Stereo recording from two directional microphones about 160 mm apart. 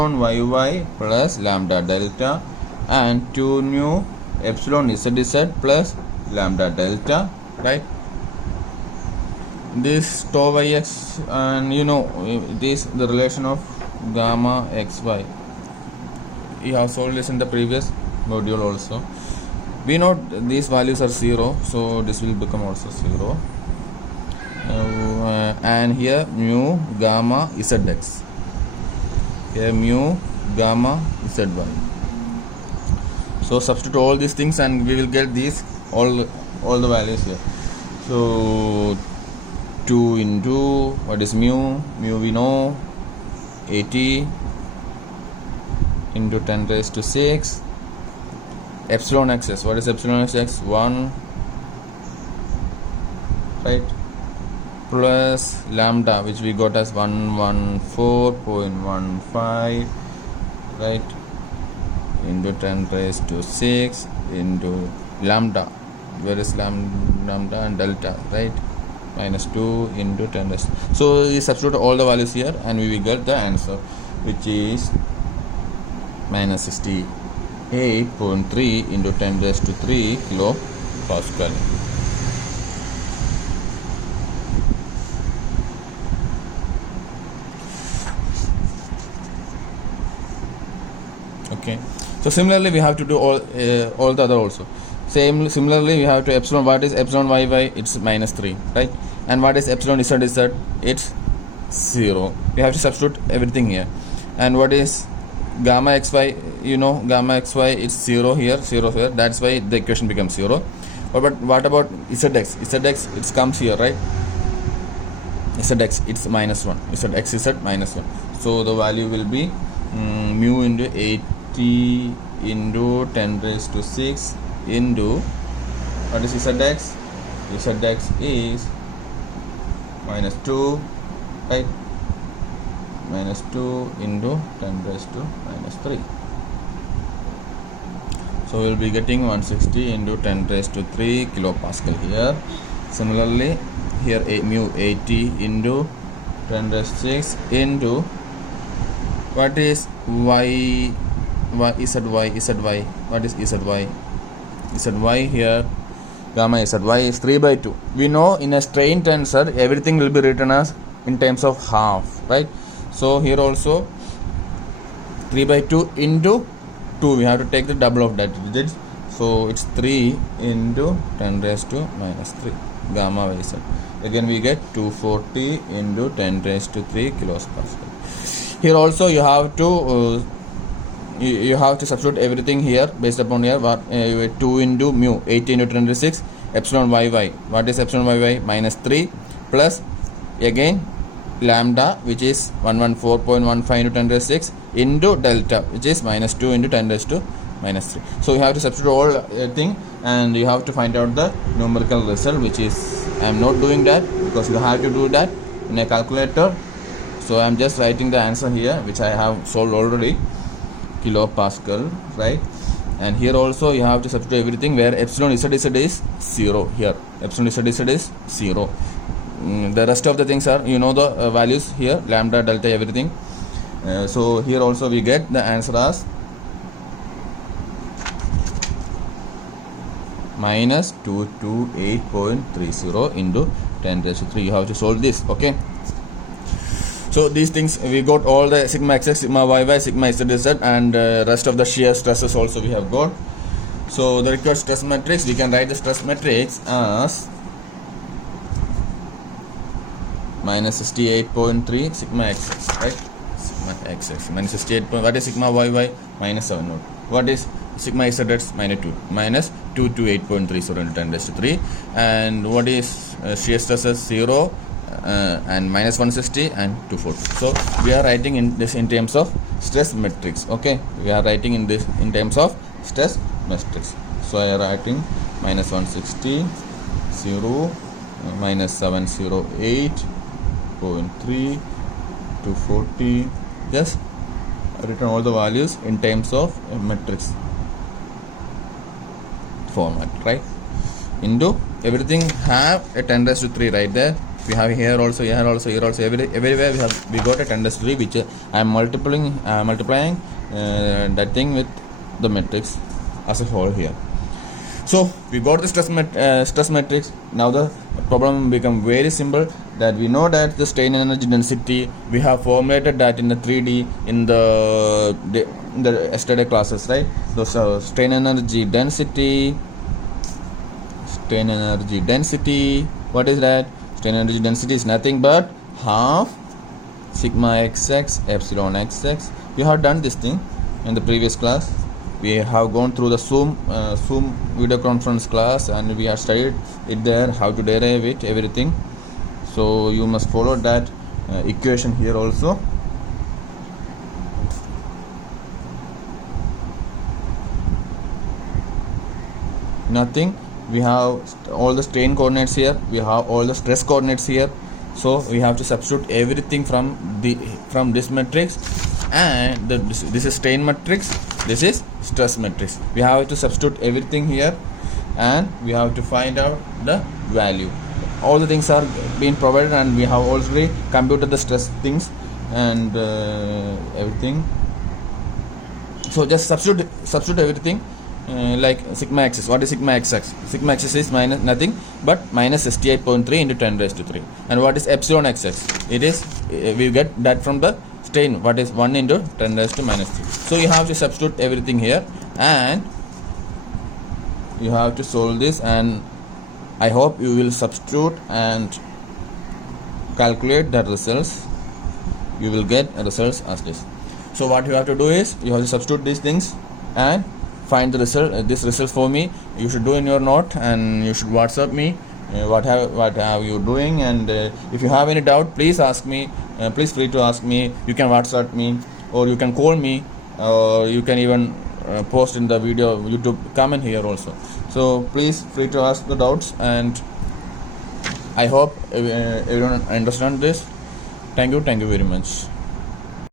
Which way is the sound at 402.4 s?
35° left (ahead or behind).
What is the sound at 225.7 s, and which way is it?
Speech, 35° left (ahead or behind).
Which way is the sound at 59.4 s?
20° left (ahead or behind).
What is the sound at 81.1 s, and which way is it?
Speech, 45° left (ahead or behind).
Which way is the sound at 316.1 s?
40° left (ahead or behind).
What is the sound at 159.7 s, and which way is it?
Speech, 15° left (ahead or behind).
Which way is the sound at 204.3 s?
25° left (ahead or behind).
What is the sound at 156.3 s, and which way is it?
Speech, 30° left (ahead or behind).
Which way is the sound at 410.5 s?
50° left (ahead or behind).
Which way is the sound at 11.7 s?
45° left (ahead or behind).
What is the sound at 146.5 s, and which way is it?
Speech, 35° left (ahead or behind).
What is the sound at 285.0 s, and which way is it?
Speech, 35° left (ahead or behind).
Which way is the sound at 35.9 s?
50° left (ahead or behind).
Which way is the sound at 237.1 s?
50° left (ahead or behind).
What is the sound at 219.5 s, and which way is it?
A man's voice, 55° left (ahead or behind).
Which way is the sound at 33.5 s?
40° left (ahead or behind).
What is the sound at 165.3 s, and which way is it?
Speech, 45° left (ahead or behind).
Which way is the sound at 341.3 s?
40° left (ahead or behind).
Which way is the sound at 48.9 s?
40° left (ahead or behind).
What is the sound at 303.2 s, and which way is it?
Speech, 45° left (ahead or behind).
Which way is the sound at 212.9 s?
45° left (ahead or behind).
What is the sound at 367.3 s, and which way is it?
Speech, 35° left (ahead or behind).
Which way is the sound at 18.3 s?
30° left (ahead or behind).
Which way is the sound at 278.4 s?
45° left (ahead or behind).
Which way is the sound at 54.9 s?
45° left (ahead or behind).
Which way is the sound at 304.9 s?
55° left (ahead or behind).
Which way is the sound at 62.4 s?
50° left (ahead or behind).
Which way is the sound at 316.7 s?
20° left (ahead or behind).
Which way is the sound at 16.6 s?
55° left (ahead or behind).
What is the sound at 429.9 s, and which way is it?
Speech, 45° left (ahead or behind).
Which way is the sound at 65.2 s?
50° left (ahead or behind).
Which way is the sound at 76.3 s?
40° left (ahead or behind).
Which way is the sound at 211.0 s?
35° left (ahead or behind).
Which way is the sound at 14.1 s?
40° left (ahead or behind).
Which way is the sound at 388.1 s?
45° left (ahead or behind).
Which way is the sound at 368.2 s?
45° left (ahead or behind).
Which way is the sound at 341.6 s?
25° left (ahead or behind).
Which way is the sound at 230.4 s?
40° left (ahead or behind).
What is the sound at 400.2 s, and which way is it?
Speech, 40° left (ahead or behind).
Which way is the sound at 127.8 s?
35° left (ahead or behind).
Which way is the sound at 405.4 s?
35° left (ahead or behind).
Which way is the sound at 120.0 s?
45° left (ahead or behind).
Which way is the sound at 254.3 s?
55° left (ahead or behind).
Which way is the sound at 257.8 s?
60° left (ahead or behind).